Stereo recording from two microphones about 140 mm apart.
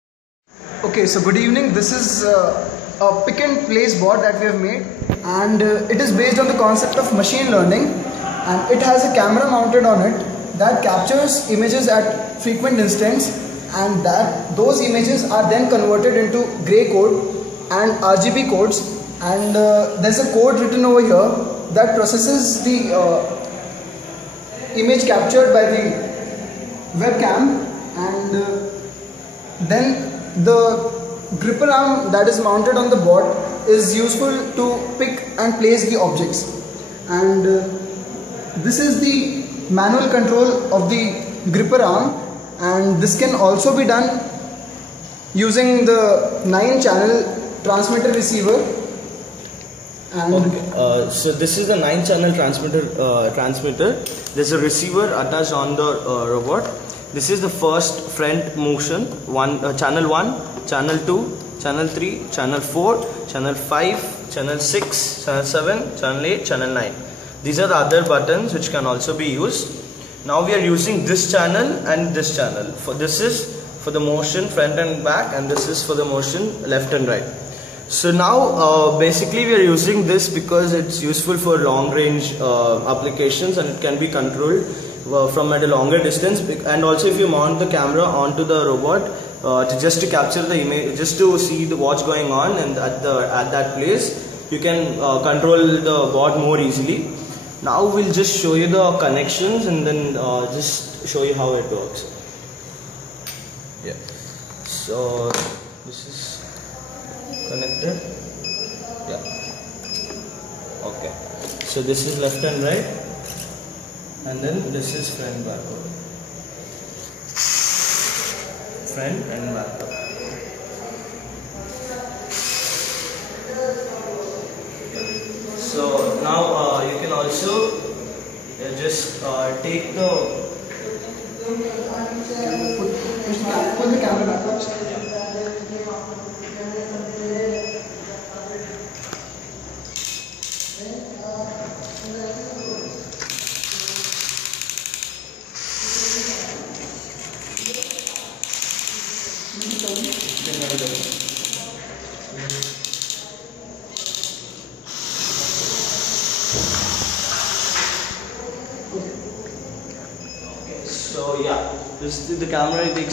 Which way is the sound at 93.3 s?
30° right (ahead or behind).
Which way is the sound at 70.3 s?
Centre (ahead or behind).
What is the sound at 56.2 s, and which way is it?
A man's voice, 10° left (ahead or behind).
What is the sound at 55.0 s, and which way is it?
A man's voice, 25° left (ahead or behind).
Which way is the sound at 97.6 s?
30° right (ahead or behind).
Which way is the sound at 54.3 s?
5° left (ahead or behind).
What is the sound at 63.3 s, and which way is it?
A man's voice, centre (ahead or behind).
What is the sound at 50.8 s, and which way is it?
A man's voice, 70° right (ahead or behind).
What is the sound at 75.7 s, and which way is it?
A man's voice, 25° right (ahead or behind).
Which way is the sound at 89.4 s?
30° right (ahead or behind).